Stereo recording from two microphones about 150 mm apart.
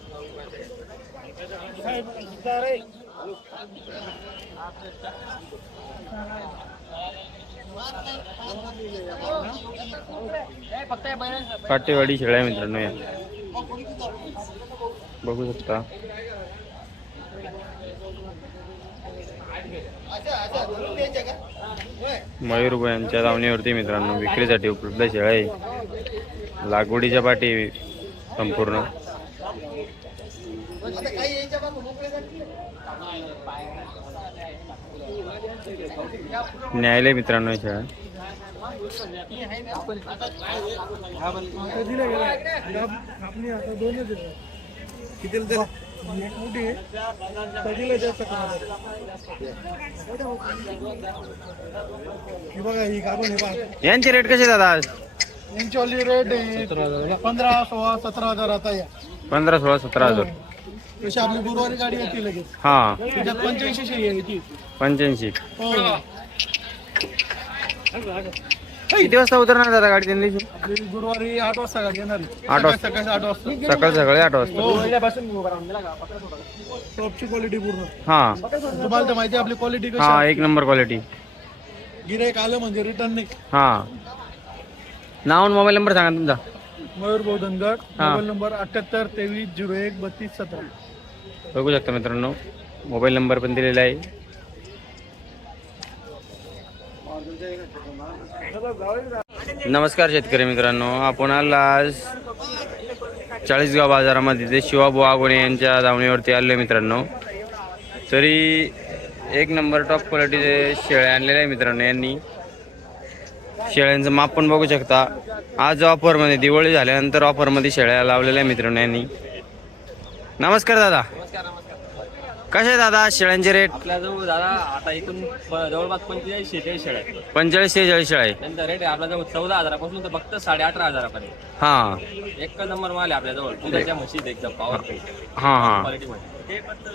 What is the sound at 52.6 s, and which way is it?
A man's voice, 65° right (ahead or behind).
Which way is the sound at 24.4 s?
10° right (ahead or behind).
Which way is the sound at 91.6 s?
5° right (ahead or behind).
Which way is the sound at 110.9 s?
15° right (ahead or behind).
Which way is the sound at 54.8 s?
90° right.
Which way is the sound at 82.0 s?
55° right (ahead or behind).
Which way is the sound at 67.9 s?
45° right (ahead or behind).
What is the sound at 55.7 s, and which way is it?
Speech, 20° right (ahead or behind).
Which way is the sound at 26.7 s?
10° right (ahead or behind).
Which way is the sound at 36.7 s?
15° right (ahead or behind).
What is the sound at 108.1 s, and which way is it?
A man's voice, 15° right (ahead or behind).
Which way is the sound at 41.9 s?
80° right.